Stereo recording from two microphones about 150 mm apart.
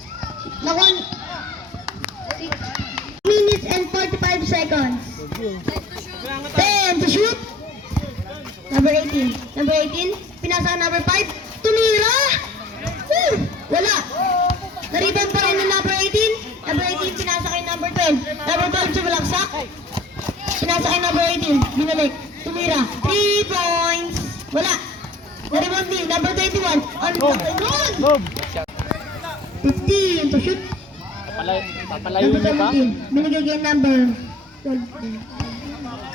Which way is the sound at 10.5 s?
65° right (ahead or behind).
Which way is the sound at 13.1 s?
60° right (ahead or behind).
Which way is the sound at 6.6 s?
75° right (ahead or behind).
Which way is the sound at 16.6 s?
60° right (ahead or behind).